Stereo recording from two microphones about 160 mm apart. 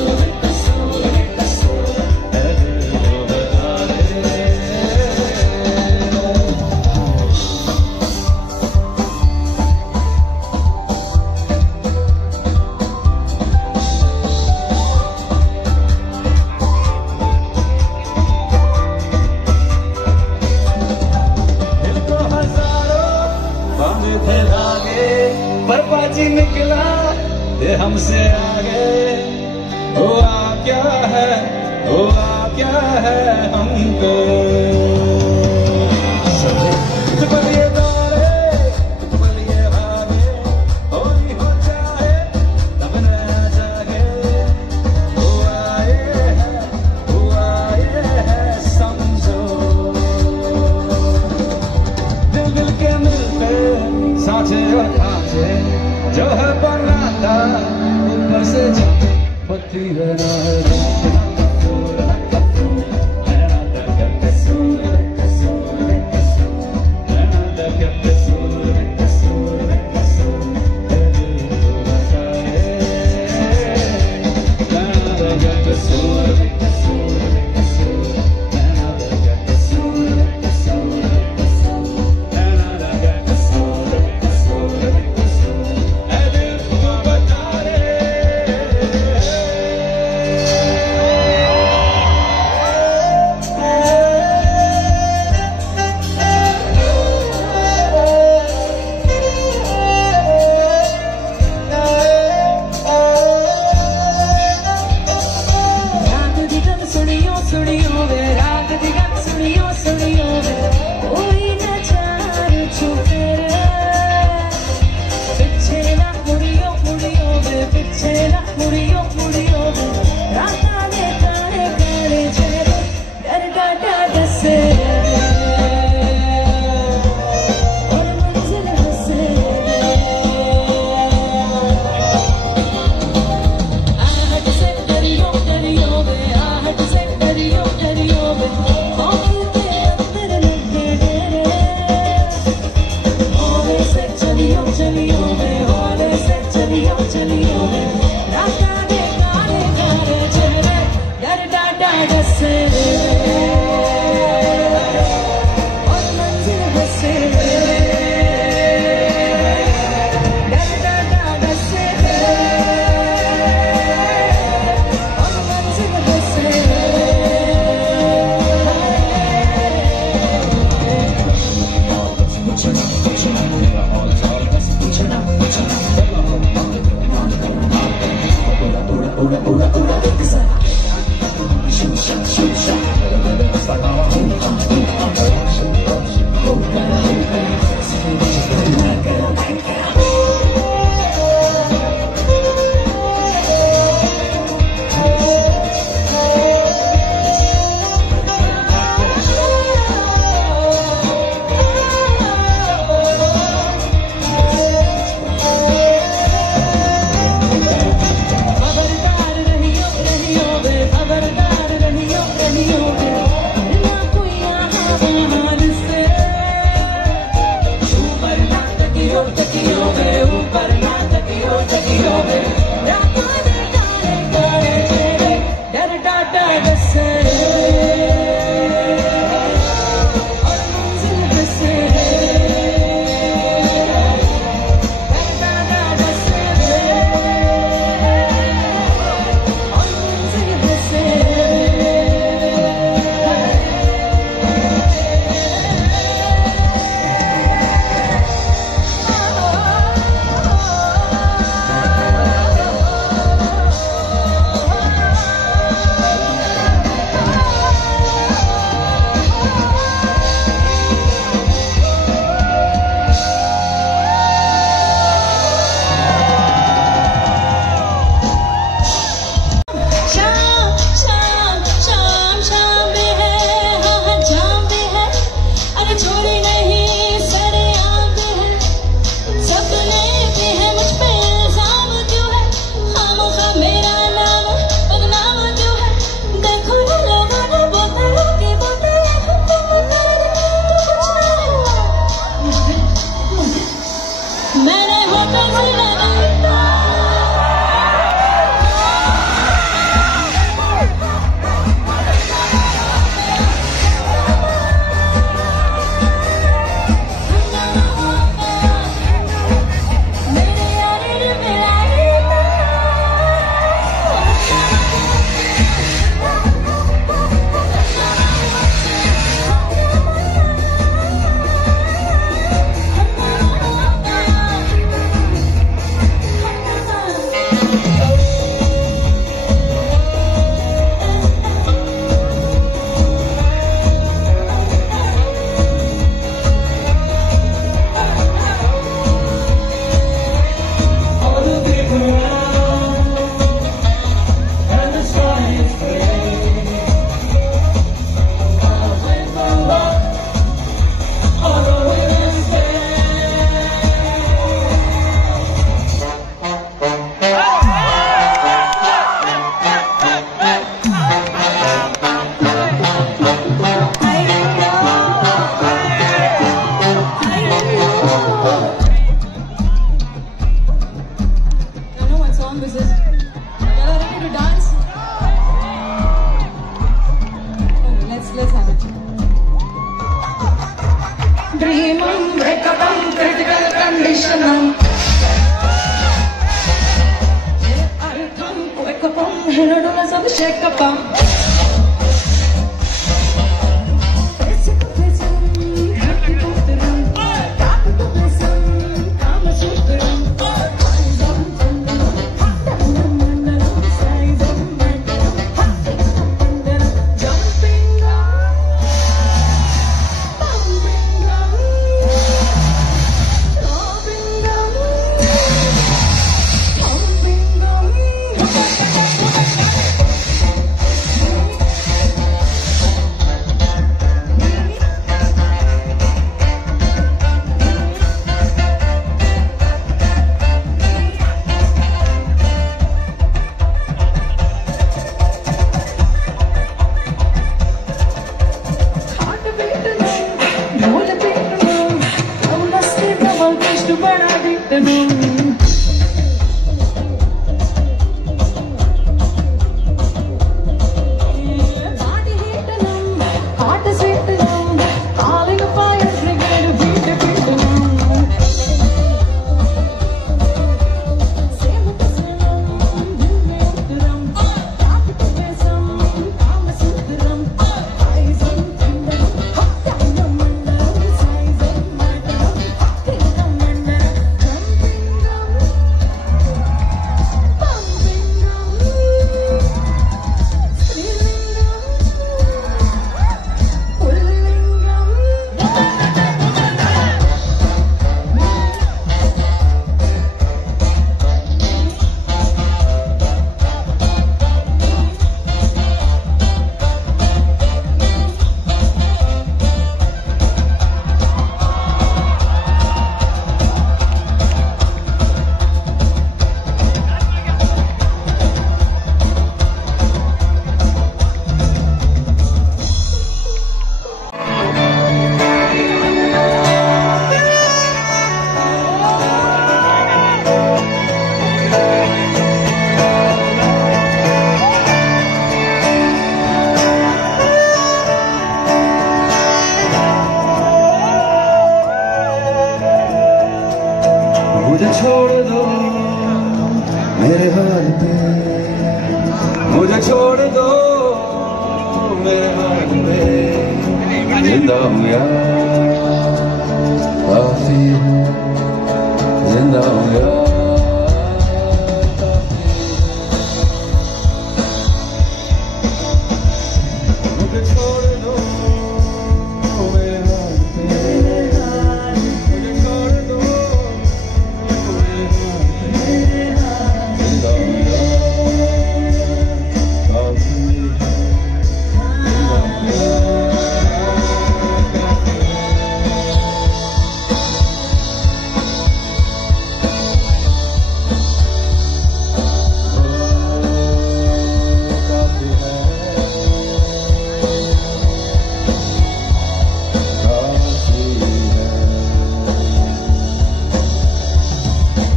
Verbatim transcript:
निकला ये हमसे आगे, हुआ क्या है हुआ क्या है हमको। बलिए दौड़े बलिए भागे, होली हो जाए तब नया जागे, हुआ ये है हुआ ये है समझो। दिल दिल के मिलते सांचे और खांचे जो है बनाता ऊपर से पत्ती बना Dreaming, breakup, critical condition. I come, wake up, head shake up. मुझे छोड़ दो मेरे हाल पे, मुझे छोड़ दो मेरे हाल पे, जिंदा हूँ यार काफी है, जिंदा हूँ यार मुझे छोड़ दो मेरे हाल पे, मुझे छोड़ दो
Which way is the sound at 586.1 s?
35° left (ahead or behind).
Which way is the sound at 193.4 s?
35° left (ahead or behind).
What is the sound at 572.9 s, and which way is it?
Music, 45° left (ahead or behind).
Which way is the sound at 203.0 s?
35° left (ahead or behind).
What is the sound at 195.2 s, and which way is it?
Music, 35° left (ahead or behind).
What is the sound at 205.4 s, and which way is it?
Music, 35° left (ahead or behind).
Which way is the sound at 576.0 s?
35° left (ahead or behind).